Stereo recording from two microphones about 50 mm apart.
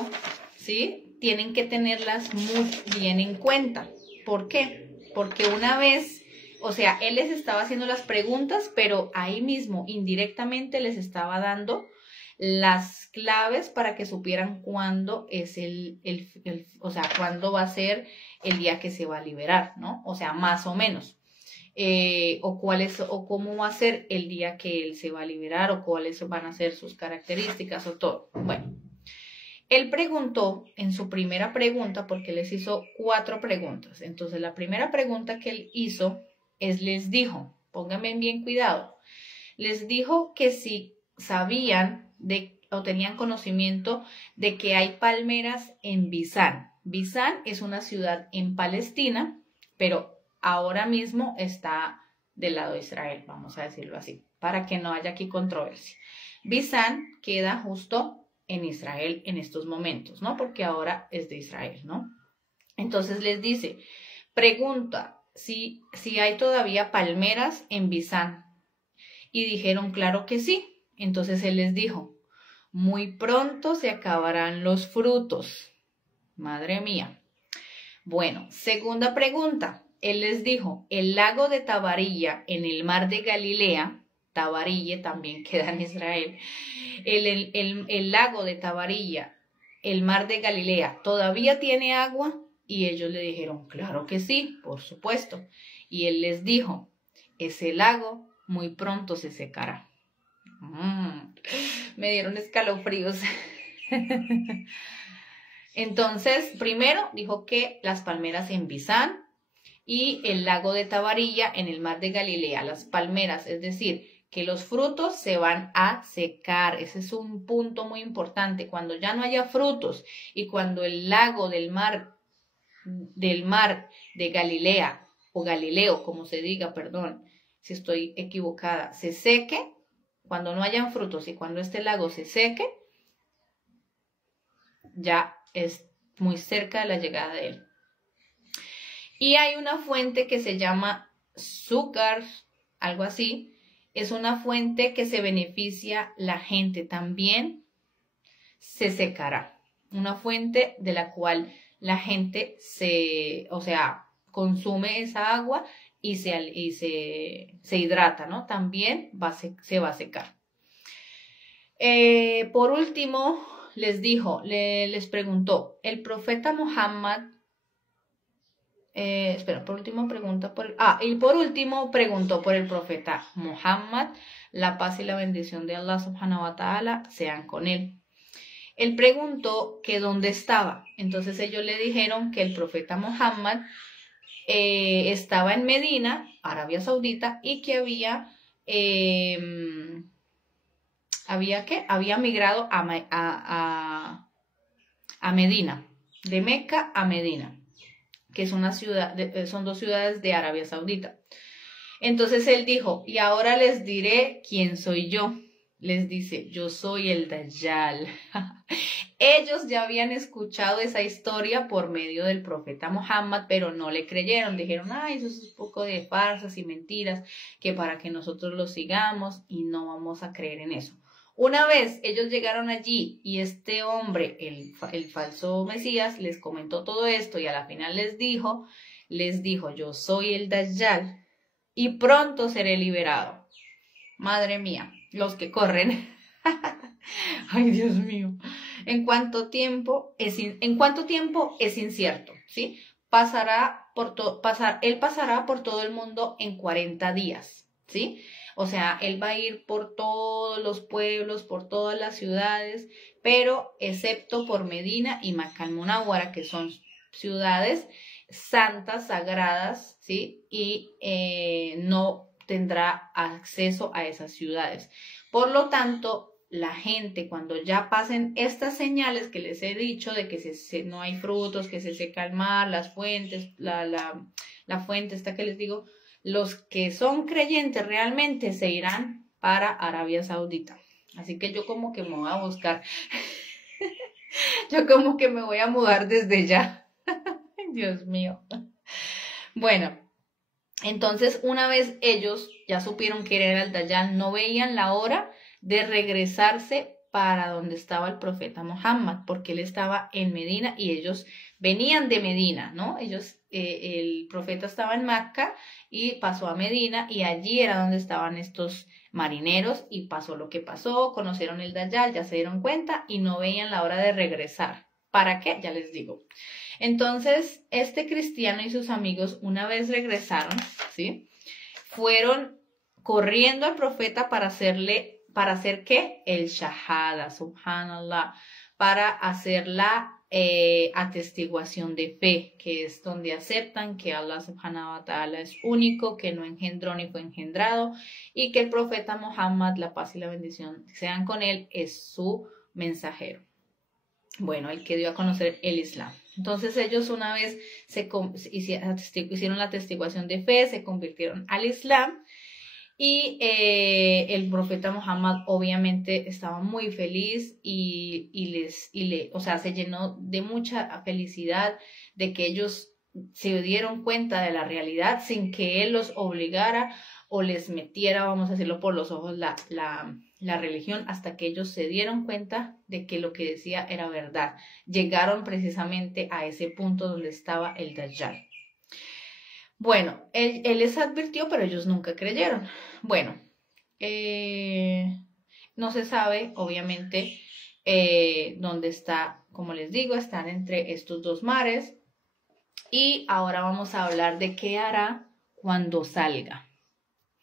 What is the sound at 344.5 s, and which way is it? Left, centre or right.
Speech, centre.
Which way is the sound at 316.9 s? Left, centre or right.
Left.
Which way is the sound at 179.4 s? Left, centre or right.
Centre.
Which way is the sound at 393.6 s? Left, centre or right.
Left.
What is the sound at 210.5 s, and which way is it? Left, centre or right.
A woman's voice, centre.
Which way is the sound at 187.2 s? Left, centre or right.
Centre.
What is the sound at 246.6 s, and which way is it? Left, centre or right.
A woman's voice, centre.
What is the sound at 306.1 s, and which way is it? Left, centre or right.
A woman's voice, left.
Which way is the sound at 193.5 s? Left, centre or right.
Right.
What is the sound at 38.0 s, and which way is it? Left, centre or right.
Speech, centre.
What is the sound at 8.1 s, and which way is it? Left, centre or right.
A woman's voice, left.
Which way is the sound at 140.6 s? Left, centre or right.
Centre.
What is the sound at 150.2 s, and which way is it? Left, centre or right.
A woman's voice, centre.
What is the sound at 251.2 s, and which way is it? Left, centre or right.
Speech, left.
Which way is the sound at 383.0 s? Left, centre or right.
Centre.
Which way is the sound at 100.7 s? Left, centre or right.
Left.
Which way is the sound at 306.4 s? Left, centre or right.
Centre.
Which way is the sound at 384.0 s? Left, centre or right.
Centre.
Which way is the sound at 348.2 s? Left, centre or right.
Left.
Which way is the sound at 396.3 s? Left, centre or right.
Centre.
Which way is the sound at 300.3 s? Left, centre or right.
Centre.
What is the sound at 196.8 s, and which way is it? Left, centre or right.
A woman's voice, left.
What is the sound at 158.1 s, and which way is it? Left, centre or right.
Speech, left.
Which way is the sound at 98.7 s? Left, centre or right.
Left.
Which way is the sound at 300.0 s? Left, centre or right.
Left.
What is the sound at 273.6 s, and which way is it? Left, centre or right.
Speech, centre.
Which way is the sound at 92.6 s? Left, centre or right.
Left.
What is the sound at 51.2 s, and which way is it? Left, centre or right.
A woman's voice, left.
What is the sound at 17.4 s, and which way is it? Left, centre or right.
A woman's voice, left.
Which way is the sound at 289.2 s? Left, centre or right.
Centre.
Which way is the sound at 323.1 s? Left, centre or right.
Centre.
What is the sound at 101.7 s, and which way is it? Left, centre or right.
Speech, left.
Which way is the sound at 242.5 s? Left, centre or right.
Centre.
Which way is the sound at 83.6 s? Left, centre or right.
Centre.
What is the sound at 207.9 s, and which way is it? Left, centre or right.
Speech, centre.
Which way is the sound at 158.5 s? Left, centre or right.
Centre.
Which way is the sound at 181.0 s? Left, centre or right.
Centre.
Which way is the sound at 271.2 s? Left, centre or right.
Left.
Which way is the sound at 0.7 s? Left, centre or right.
Left.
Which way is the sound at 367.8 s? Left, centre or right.
Centre.